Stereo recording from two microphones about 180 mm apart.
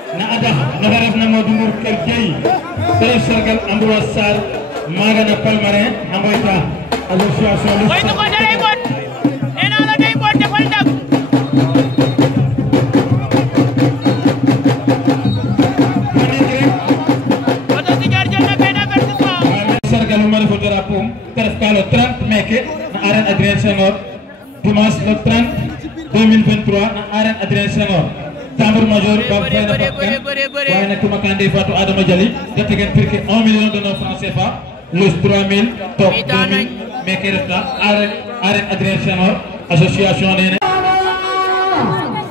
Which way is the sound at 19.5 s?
65° right (ahead or behind).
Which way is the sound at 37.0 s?
65° right (ahead or behind).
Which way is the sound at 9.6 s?
5° right (ahead or behind).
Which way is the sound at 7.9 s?
5° right (ahead or behind).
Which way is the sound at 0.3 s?
55° right (ahead or behind).